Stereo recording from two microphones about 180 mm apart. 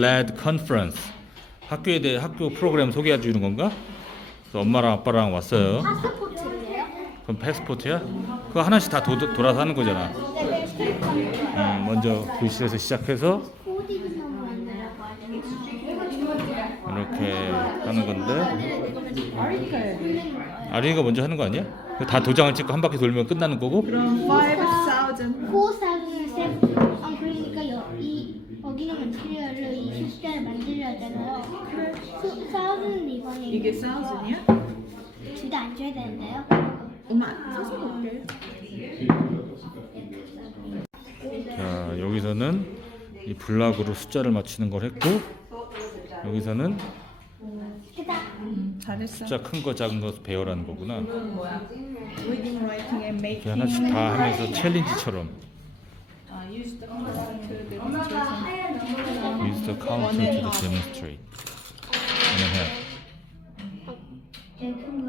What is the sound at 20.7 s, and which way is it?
Speech, centre (ahead or behind).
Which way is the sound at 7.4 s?
5° right (ahead or behind).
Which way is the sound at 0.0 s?
5° right (ahead or behind).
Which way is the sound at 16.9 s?
10° right (ahead or behind).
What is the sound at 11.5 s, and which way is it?
Speech, 10° right (ahead or behind).